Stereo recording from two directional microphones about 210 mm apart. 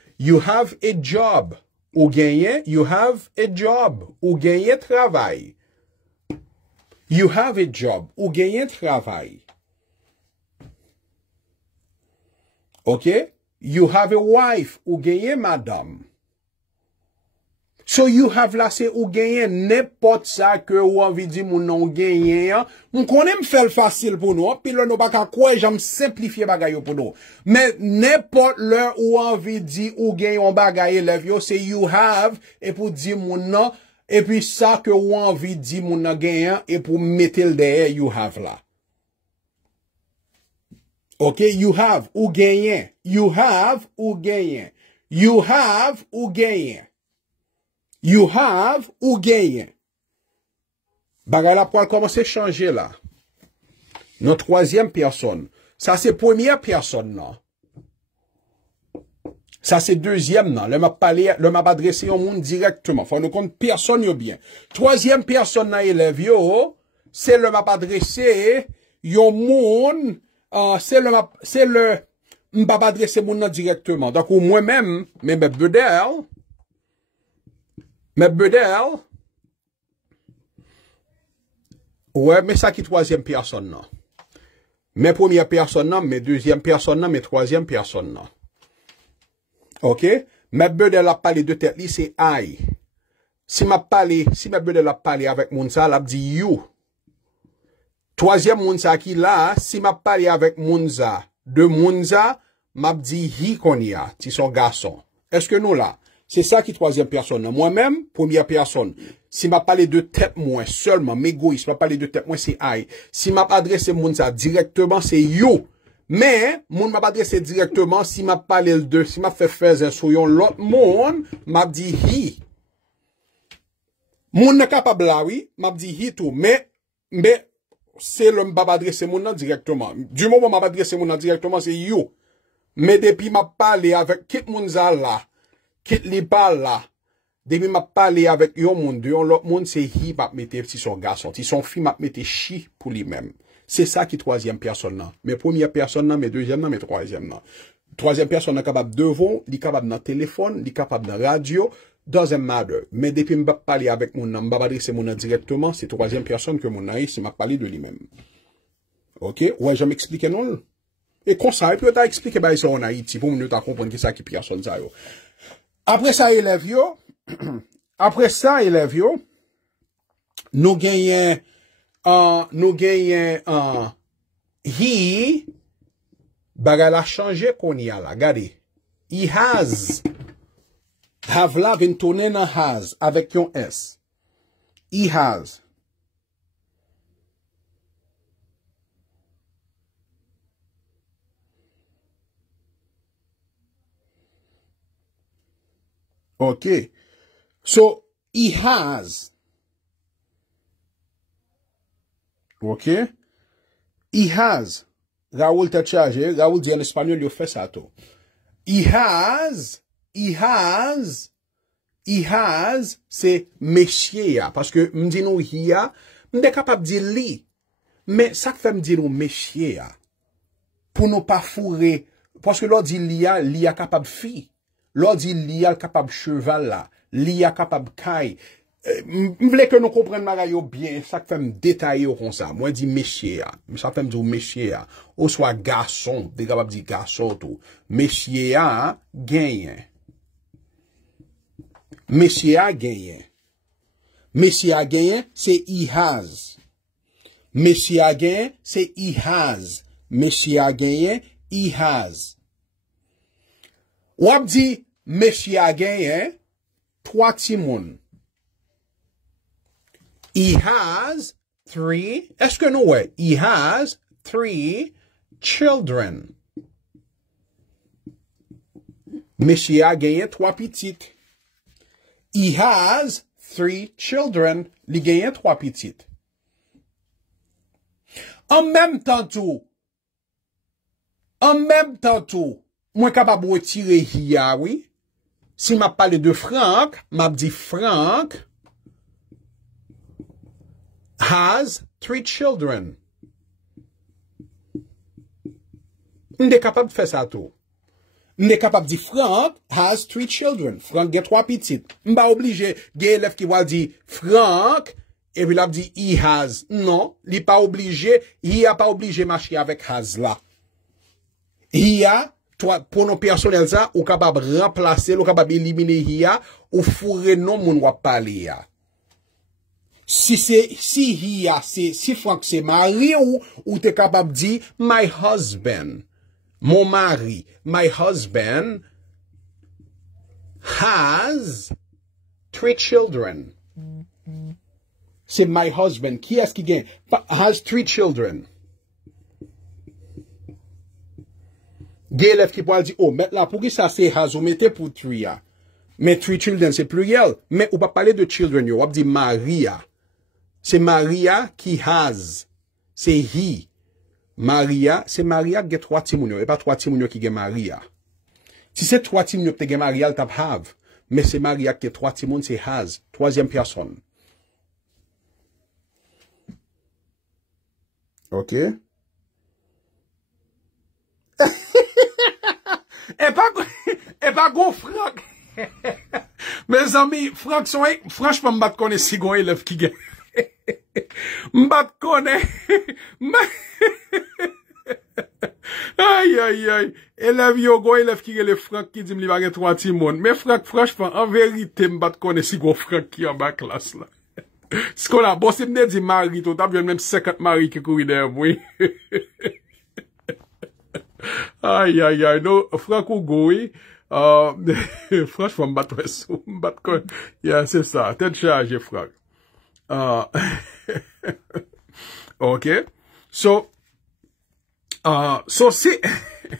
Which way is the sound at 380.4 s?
10° left (ahead or behind).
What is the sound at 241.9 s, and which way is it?
Speech, 60° right (ahead or behind).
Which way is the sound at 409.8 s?
10° left (ahead or behind).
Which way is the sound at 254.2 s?
45° right (ahead or behind).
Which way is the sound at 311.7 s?
35° right (ahead or behind).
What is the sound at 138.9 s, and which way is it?
Speech, 50° right (ahead or behind).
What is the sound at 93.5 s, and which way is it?
Speech, 55° right (ahead or behind).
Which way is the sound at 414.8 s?
5° left (ahead or behind).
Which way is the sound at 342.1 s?
60° right (ahead or behind).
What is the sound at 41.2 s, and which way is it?
Speech, 35° right (ahead or behind).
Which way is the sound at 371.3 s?
20° right (ahead or behind).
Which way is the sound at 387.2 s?
5° left (ahead or behind).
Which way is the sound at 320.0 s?
30° right (ahead or behind).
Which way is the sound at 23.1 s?
45° right (ahead or behind).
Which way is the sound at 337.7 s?
60° right (ahead or behind).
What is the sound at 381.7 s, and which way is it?
Speech, centre (ahead or behind).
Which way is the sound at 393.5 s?
5° left (ahead or behind).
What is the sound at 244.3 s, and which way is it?
Speech, 25° right (ahead or behind).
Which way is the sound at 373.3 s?
Centre (ahead or behind).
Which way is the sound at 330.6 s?
60° right (ahead or behind).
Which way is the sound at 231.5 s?
50° right (ahead or behind).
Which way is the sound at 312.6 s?
55° right (ahead or behind).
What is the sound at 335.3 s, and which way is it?
Speech, 30° right (ahead or behind).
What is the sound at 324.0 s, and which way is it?
Speech, 50° right (ahead or behind).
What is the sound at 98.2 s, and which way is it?
Speech, 60° right (ahead or behind).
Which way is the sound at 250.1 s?
25° right (ahead or behind).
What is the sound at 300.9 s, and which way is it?
Speech, 35° right (ahead or behind).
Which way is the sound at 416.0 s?
15° right (ahead or behind).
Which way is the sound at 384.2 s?
5° left (ahead or behind).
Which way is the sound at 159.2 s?
30° right (ahead or behind).